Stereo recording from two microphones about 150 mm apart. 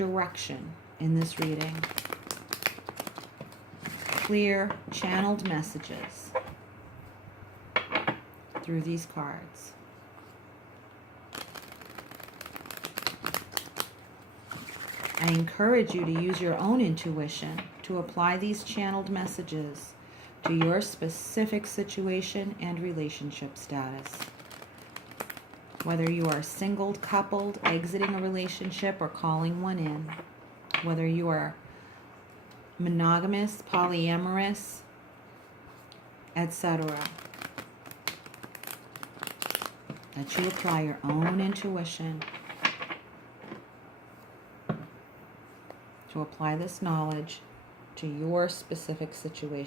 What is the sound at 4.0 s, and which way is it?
Shuffling cards, 25° right (ahead or behind).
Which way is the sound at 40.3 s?
30° right (ahead or behind).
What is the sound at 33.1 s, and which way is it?
Speech, 50° right (ahead or behind).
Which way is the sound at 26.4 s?
50° right (ahead or behind).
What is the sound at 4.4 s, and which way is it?
Speech, 50° right (ahead or behind).